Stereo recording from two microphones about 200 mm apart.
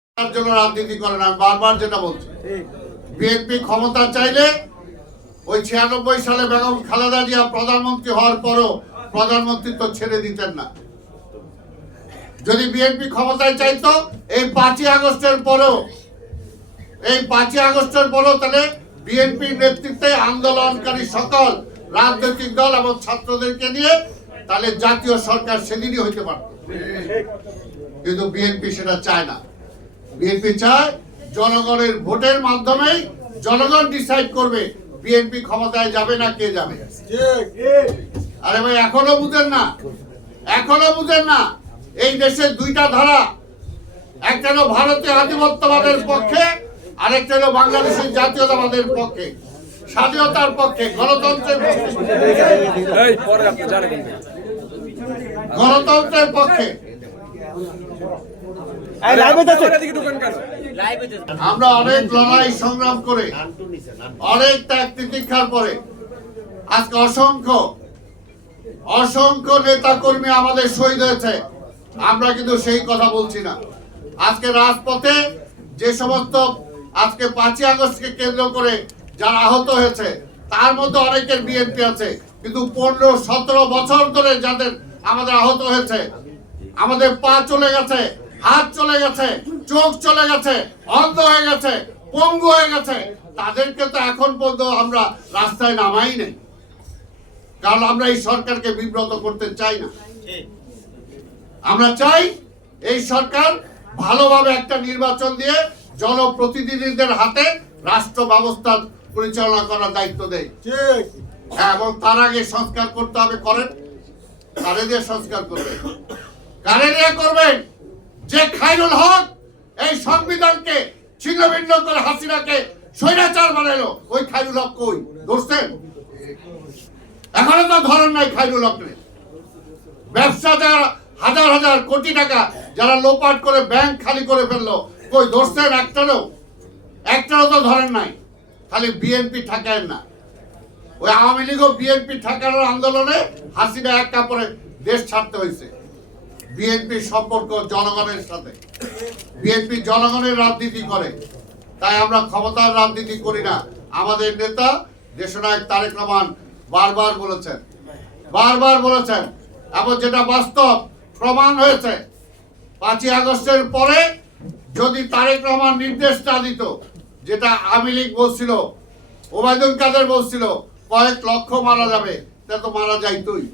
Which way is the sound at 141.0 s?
Centre (ahead or behind).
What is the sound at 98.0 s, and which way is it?
Speech, centre (ahead or behind).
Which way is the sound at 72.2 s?
Centre (ahead or behind).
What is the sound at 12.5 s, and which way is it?
Speech, centre (ahead or behind).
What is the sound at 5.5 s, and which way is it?
Speech, centre (ahead or behind).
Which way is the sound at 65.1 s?
Centre (ahead or behind).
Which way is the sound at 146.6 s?
Centre (ahead or behind).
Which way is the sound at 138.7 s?
Centre (ahead or behind).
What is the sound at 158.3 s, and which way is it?
A man's voice, centre (ahead or behind).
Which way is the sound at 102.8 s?
Centre (ahead or behind).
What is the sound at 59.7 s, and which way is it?
A man's voice, 50° right (ahead or behind).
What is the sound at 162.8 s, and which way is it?
A man's voice, centre (ahead or behind).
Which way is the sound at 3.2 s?
Centre (ahead or behind).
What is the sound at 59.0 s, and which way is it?
A man's voice, 10° left (ahead or behind).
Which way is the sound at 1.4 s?
Centre (ahead or behind).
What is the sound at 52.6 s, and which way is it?
A man's voice, 50° right (ahead or behind).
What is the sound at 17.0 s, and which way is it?
Speech, centre (ahead or behind).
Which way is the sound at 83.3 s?
Centre (ahead or behind).